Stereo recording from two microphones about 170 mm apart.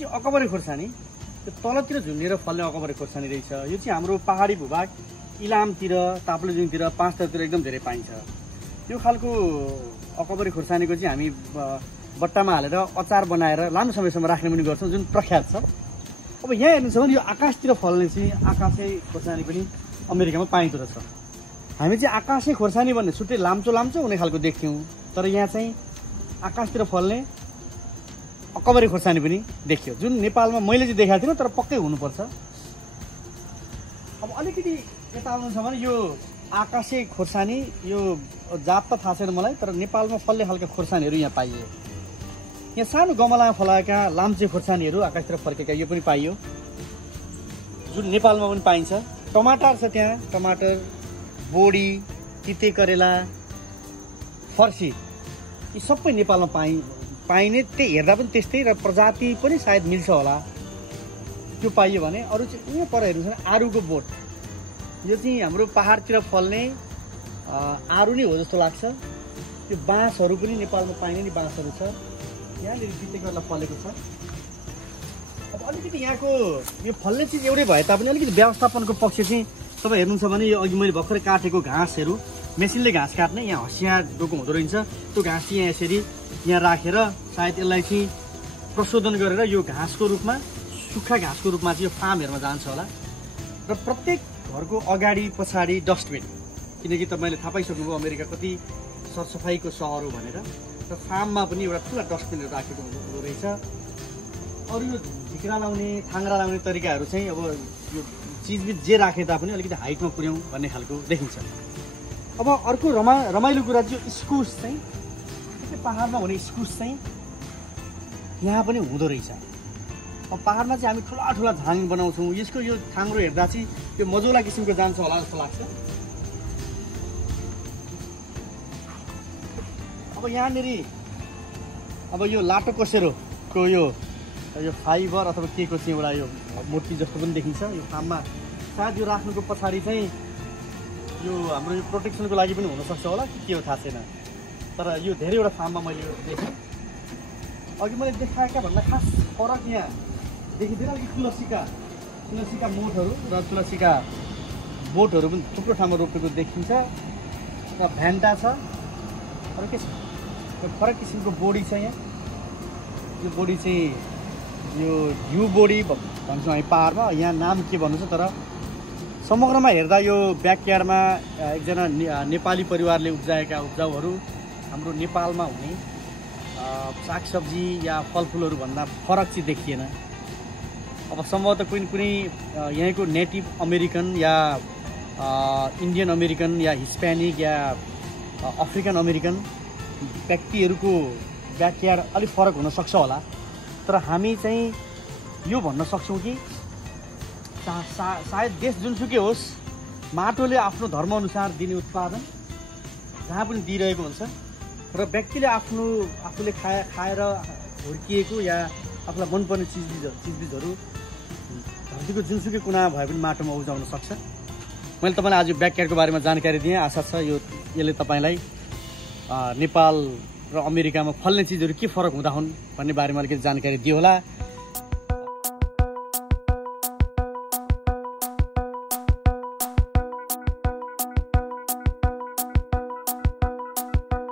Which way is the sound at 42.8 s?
60° right (ahead or behind).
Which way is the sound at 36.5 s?
55° right (ahead or behind).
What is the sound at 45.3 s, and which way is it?
Speech, 30° right (ahead or behind).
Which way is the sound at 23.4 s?
Centre (ahead or behind).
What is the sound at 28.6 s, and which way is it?
Speech, 5° left (ahead or behind).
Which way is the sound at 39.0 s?
55° right (ahead or behind).